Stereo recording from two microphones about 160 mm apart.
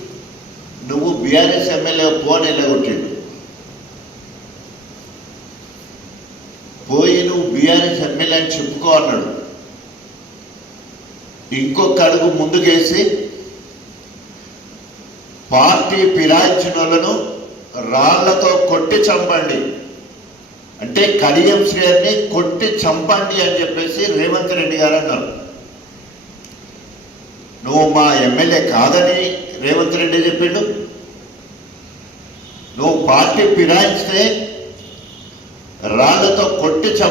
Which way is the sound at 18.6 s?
60° left (ahead or behind).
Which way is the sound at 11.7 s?
60° left (ahead or behind).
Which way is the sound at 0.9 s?
60° left (ahead or behind).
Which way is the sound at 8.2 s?
60° left (ahead or behind).